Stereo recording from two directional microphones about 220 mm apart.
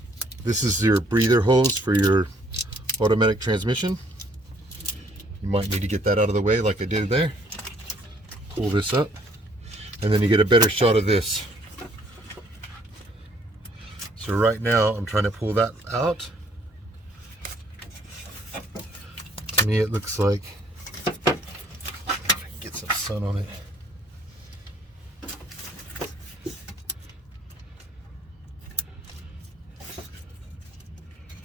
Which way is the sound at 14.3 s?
10° right (ahead or behind).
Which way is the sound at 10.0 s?
25° right (ahead or behind).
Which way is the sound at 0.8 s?
15° right (ahead or behind).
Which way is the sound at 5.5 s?
30° right (ahead or behind).